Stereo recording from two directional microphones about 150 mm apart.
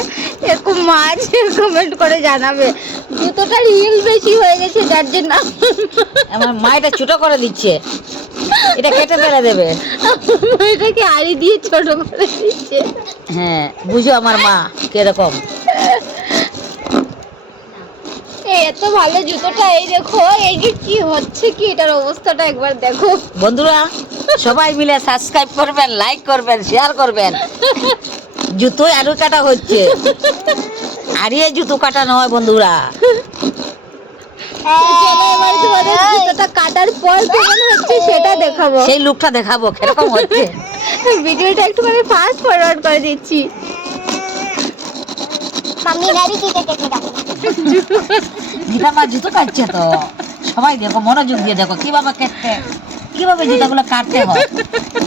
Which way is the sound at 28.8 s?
35° left (ahead or behind).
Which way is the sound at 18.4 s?
30° right (ahead or behind).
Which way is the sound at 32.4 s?
40° left (ahead or behind).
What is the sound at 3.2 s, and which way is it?
Speech, 25° right (ahead or behind).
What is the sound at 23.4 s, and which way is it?
Speech, 40° left (ahead or behind).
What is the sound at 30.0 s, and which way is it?
A woman's voice, 35° right (ahead or behind).